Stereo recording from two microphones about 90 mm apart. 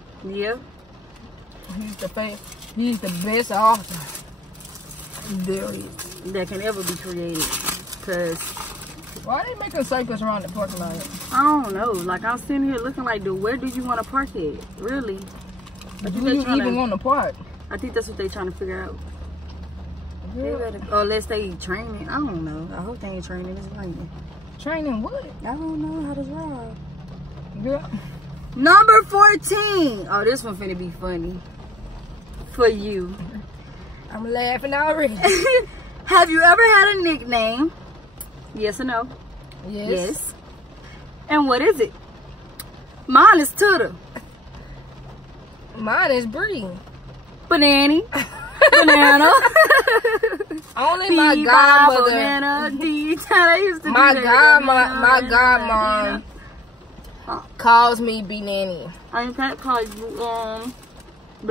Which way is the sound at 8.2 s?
20° right (ahead or behind).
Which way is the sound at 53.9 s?
50° left (ahead or behind).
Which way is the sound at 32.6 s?
15° right (ahead or behind).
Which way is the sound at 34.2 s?
50° left (ahead or behind).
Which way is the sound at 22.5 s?
45° right (ahead or behind).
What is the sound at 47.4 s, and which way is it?
Speech, 20° right (ahead or behind).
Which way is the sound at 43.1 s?
20° right (ahead or behind).